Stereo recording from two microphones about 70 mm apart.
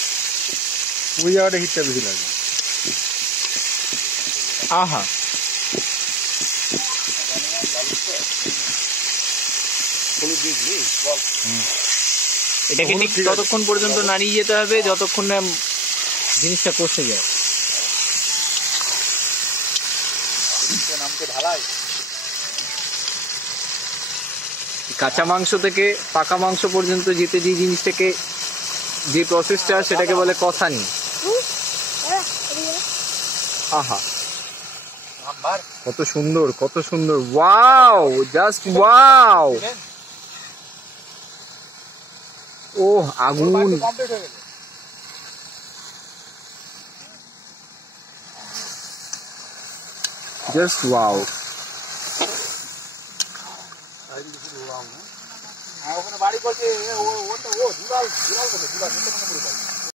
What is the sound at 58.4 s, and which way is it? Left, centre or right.
Speech, right.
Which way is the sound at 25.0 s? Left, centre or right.
Centre.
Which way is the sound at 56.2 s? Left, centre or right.
Right.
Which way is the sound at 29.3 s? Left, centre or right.
Right.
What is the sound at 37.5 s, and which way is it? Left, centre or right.
Speech, right.